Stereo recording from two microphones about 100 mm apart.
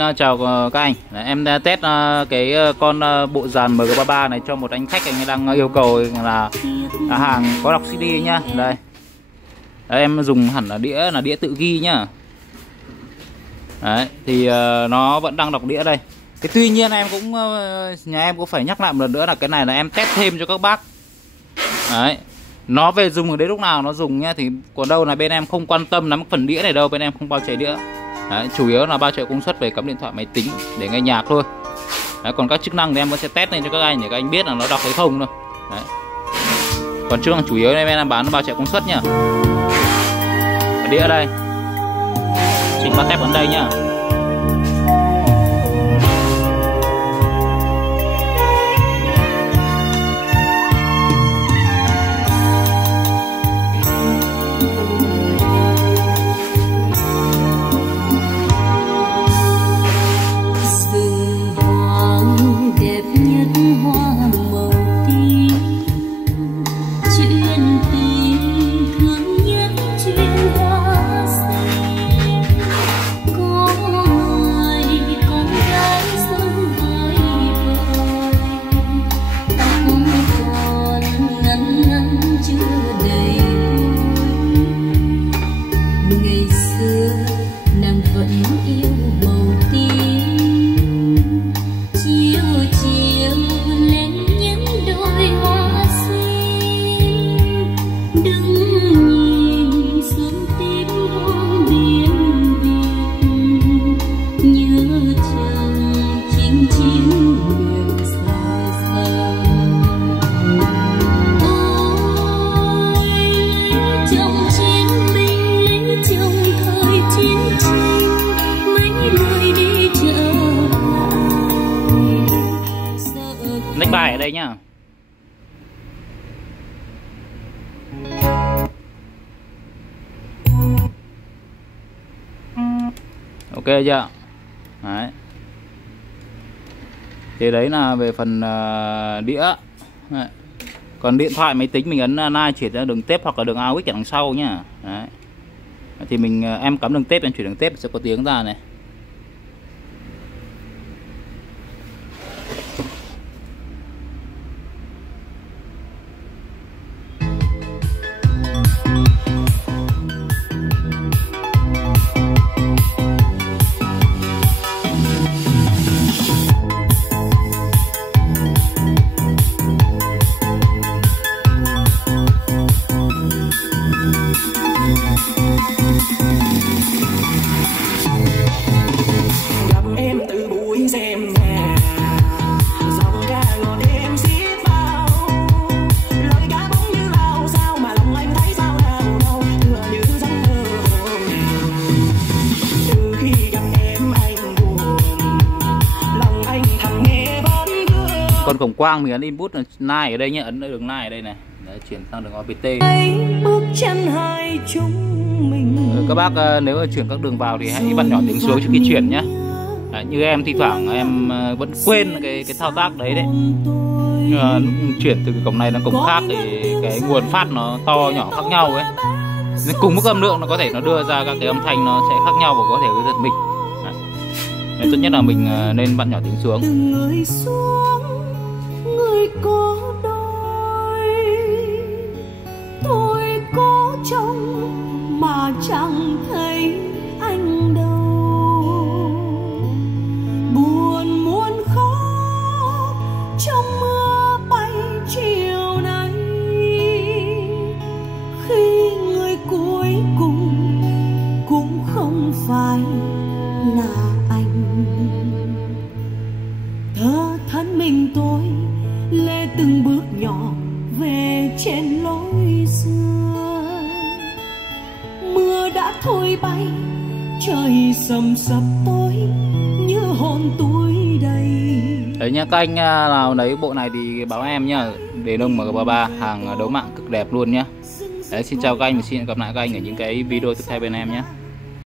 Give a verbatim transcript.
Chào các anh, em test cái con bộ dàn M G ba ba này cho một anh khách, anh ấy đang yêu cầu là hàng có đọc xê đê nhá. Đây. Đấy, em dùng hẳn là đĩa là đĩa tự ghi nhá. Đấy, thì nó vẫn đang đọc đĩa đây. Cái tuy nhiên em cũng nhà em cũng phải nhắc lại một lần nữa là cái này là em test thêm cho các bác. Đấy. Nó về dùng ở đấy lúc nào nó dùng nhá, thì còn đâu là bên em không quan tâm lắm phần đĩa này đâu, bên em không bao chạy đĩa. Đấy, chủ yếu là bao chạy công suất về cắm điện thoại máy tính để nghe nhạc thôi. Đấy, còn các chức năng thì em vẫn sẽ test lên cho các anh để các anh biết là nó đọc hay không thôi. Đấy. Còn chức năng chủ yếu em em bán nó bao chạy công suất nhá. Ở đĩa đây, chỉnh ba tép ở đây nhá. Đánh bài ở đây nhá. Ok chưa? Đấy. Thì đấy là về phần uh, đĩa. Đấy. Còn điện thoại máy tính mình ấn nai chuyển ra đường tép hoặc là đường a u ích ở đằng sau nhá. Đấy. Thì mình uh, em cắm đường tép, em chuyển đường tép sẽ có tiếng ra này. Còn cổng quang mình ấn input là nai ở đây nhá, ấn đường nai ở đây này. Đấy, chuyển sang đường o pê tê. Bước chân hai chúng mình. Các bác nếu mà chuyển các đường vào thì hãy vặn nhỏ tiếng xuống trước khi chuyển nhá. Đấy, như em thi thoảng em vẫn quên cái cái thao tác đấy đấy. Nhưng mà chuyển từ cái cổng này sang cổng khác thì cái nguồn phát nó to nhỏ khác nhau ấy. Nên cùng mức âm lượng nó có thể nó đưa ra các cái âm thanh nó sẽ khác nhau và có thể gây giật mình. Đấy. Nên tốt nhất là mình nên vặn nhỏ tiếng xuống. Người có đôi, tôi có trông mà chẳng thấy anh đâu. Buồn muốn khóc trong mưa bay chiều nay, khi người cuối cùng cũng không phải là anh. Thơ thân mình tôi lê từng bước nhỏ về trên lối xưa. Mưa đã thôi bay, trời sầm sập tối như hồn tôi đây. Đấy nhá, các anh nào lấy bộ này thì báo em nhá. Để đông M G ba ba, hàng đấu mạng cực đẹp luôn nhá. Đấy, xin chào các anh và xin gặp lại các anh ở những cái video tiếp theo bên em nhé.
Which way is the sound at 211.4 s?
10° left (ahead or behind).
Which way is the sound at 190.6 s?
25° right (ahead or behind).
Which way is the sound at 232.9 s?
15° right (ahead or behind).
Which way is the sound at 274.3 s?
5° left (ahead or behind).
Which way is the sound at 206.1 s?
30° left (ahead or behind).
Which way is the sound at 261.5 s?
20° right (ahead or behind).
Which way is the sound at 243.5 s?
20° right (ahead or behind).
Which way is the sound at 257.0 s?
10° right (ahead or behind).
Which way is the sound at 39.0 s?
20° right (ahead or behind).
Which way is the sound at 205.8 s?
45° left (ahead or behind).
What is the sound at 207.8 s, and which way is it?
Speech, centre (ahead or behind).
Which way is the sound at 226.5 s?
10° right (ahead or behind).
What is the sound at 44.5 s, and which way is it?
Music, 45° left (ahead or behind).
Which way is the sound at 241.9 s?
10° right (ahead or behind).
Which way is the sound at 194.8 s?
15° right (ahead or behind).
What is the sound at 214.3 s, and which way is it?
Speech, 5° left (ahead or behind).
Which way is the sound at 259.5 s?
20° right (ahead or behind).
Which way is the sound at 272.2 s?
15° left (ahead or behind).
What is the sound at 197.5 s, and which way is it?
Music, centre (ahead or behind).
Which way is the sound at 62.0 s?
15° right (ahead or behind).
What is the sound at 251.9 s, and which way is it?
Music, 15° right (ahead or behind).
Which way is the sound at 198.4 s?
35° left (ahead or behind).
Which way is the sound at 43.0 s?
Centre (ahead or behind).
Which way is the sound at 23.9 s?
25° left (ahead or behind).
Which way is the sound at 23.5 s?
15° left (ahead or behind).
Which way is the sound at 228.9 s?
15° right (ahead or behind).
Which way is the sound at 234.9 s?
15° right (ahead or behind).